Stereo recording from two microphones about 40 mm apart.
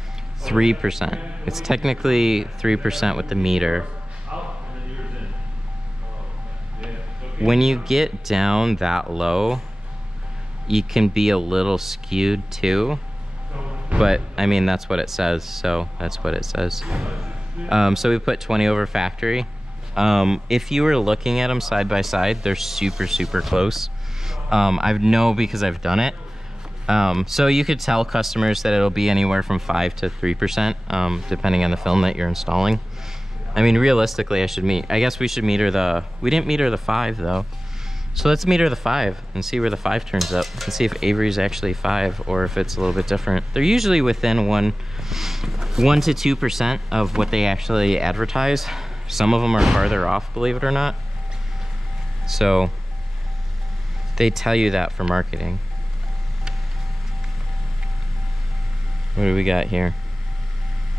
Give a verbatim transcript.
three percent. It's technically three percent with the meter. When you get down that low, you can be a little skewed too. But I mean, that's what it says, so that's what it says. Um, so we put twenty over factory. Um, if you were looking at them side by side, they're super, super close. Um, I know because I've done it. Um, so you could tell customers that it'll be anywhere from five to three percent, um, depending on the film that you're installing. I mean, realistically, I should meet, I guess we should meter the, we didn't meter the five though. So let's meter the five and see where the five turns up and see if Avery's actually five or if it's a little bit different. They're usually within one, one to two percent of what they actually advertise. Some of them are farther off, believe it or not. So they tell you that for marketing. What do we got here?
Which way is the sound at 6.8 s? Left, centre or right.
Right.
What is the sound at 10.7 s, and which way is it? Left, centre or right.
Speech, centre.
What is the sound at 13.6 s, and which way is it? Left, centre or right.
Music, right.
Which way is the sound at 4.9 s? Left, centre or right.
Right.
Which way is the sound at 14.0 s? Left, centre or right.
Centre.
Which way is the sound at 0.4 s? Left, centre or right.
Centre.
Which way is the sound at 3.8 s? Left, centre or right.
Right.